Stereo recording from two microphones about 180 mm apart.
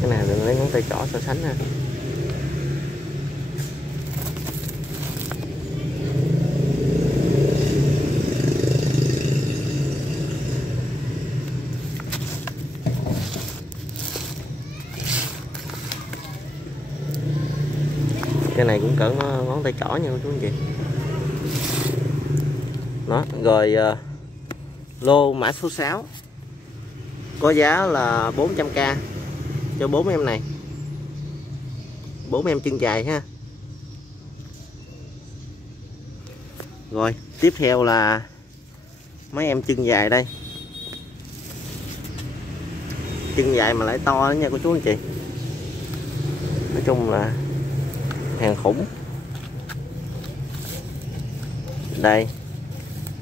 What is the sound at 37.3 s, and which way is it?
Speech, 15° left (ahead or behind).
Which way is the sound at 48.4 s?
20° left (ahead or behind).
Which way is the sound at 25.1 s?
25° left (ahead or behind).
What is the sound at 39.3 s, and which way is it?
Speech, 15° left (ahead or behind).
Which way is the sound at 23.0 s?
20° left (ahead or behind).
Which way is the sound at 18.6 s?
5° left (ahead or behind).